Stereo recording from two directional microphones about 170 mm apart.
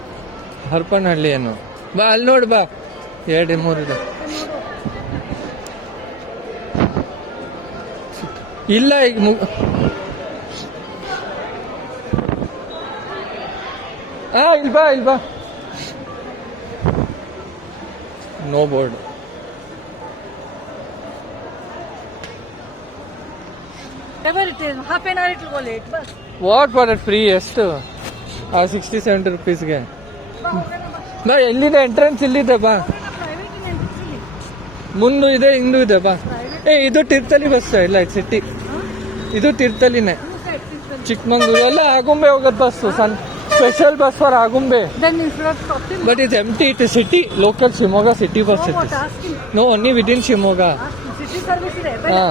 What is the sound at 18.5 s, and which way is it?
Speech, 50° right (ahead or behind).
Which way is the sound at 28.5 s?
30° right (ahead or behind).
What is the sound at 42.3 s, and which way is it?
Speech, 25° right (ahead or behind).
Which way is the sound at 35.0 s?
35° right (ahead or behind).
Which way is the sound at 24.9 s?
Centre (ahead or behind).